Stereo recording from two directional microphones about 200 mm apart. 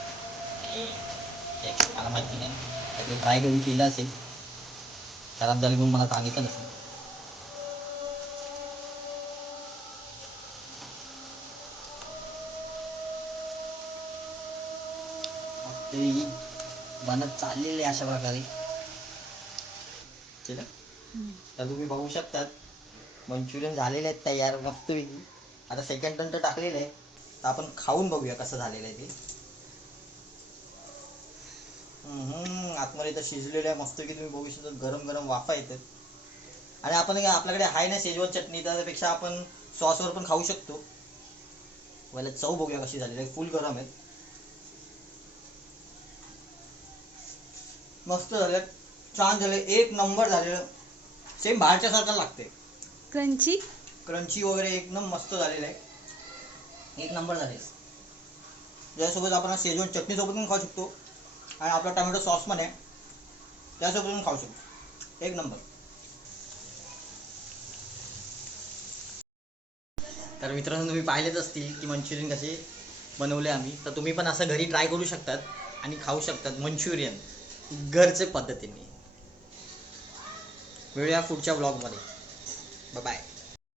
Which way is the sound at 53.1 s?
10° right (ahead or behind).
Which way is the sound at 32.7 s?
15° left (ahead or behind).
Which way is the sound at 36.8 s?
15° left (ahead or behind).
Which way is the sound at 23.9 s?
15° left (ahead or behind).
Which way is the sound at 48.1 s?
15° left (ahead or behind).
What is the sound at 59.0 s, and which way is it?
Speech, 15° left (ahead or behind).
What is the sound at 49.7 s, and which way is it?
Speech, 10° left (ahead or behind).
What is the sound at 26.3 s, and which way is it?
A man's voice, 25° left (ahead or behind).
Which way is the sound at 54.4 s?
10° left (ahead or behind).